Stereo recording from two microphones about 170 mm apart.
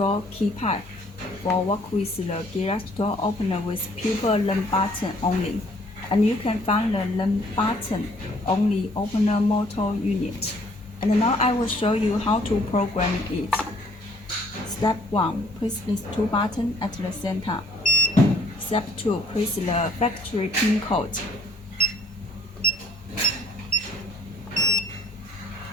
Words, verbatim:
Draw keypad. For work with the Direct Draw opener with pupil learn button only, and you can find the learn button only opener motor unit. And now I will show you how to program it. Step one. Press these two buttons at the center. Step two. Press the factory pin code.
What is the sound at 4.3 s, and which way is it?
Speech, 35° left (ahead or behind).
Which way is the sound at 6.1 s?
35° left (ahead or behind).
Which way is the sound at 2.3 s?
35° left (ahead or behind).